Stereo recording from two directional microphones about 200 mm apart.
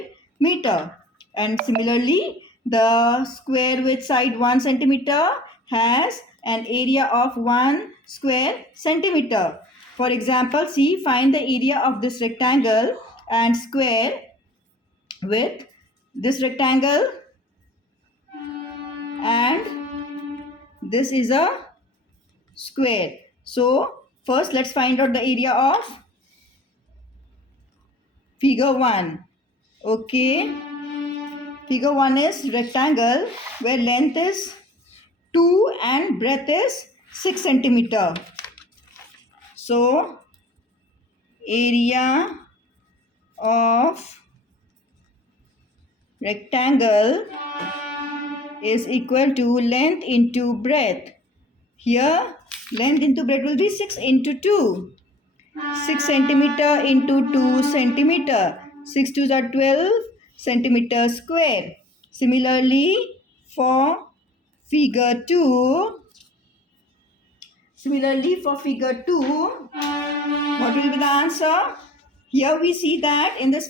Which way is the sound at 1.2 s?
20° left (ahead or behind).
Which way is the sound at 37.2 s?
25° left (ahead or behind).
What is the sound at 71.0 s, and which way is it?
A woman's voice, 30° left (ahead or behind).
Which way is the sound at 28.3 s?
25° left (ahead or behind).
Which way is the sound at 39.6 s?
35° left (ahead or behind).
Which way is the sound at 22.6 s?
25° left (ahead or behind).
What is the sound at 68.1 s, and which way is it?
Speech, 40° left (ahead or behind).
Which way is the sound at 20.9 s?
25° left (ahead or behind).